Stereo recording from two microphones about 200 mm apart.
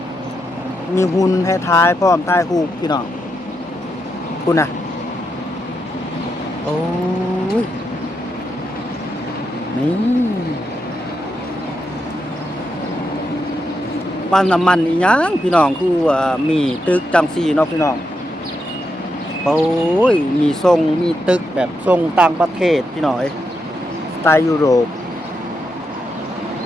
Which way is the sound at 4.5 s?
15° left (ahead or behind).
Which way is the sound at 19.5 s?
5° left (ahead or behind).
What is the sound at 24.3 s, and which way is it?
Speech, 15° left (ahead or behind).